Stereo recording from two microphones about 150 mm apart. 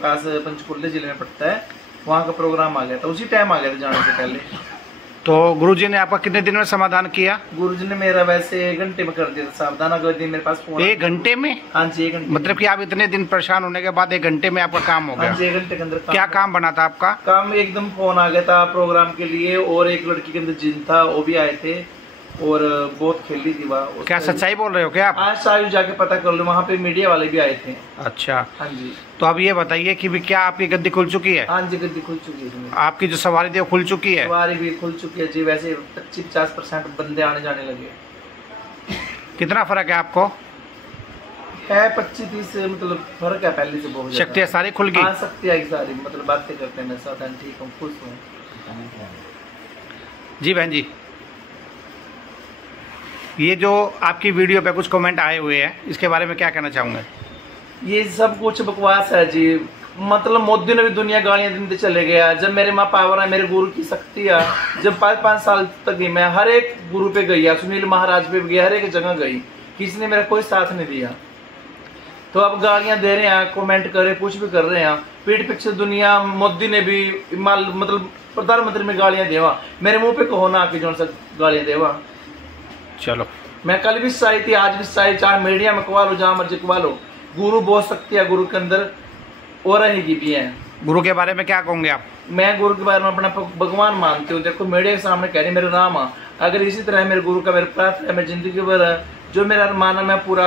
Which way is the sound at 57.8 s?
5° right (ahead or behind).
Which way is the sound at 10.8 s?
5° right (ahead or behind).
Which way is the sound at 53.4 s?
5° right (ahead or behind).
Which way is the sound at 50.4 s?
5° right (ahead or behind).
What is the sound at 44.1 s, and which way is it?
A man's voice, centre (ahead or behind).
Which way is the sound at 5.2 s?
Centre (ahead or behind).